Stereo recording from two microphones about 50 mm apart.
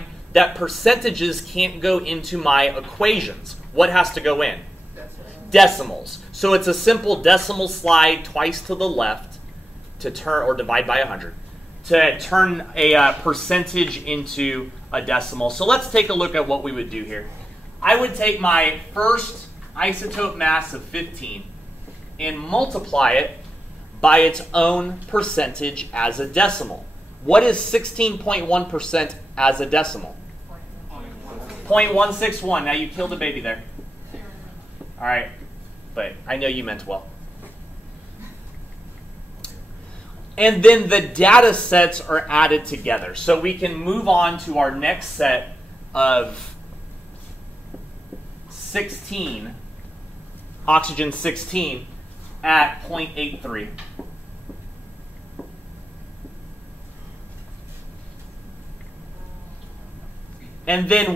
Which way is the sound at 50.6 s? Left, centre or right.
Left.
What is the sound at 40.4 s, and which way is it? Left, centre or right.
Speech, left.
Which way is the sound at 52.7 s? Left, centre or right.
Centre.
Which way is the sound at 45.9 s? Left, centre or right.
Centre.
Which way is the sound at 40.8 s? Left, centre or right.
Left.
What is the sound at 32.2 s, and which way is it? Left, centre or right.
A man's voice, left.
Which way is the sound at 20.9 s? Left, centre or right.
Centre.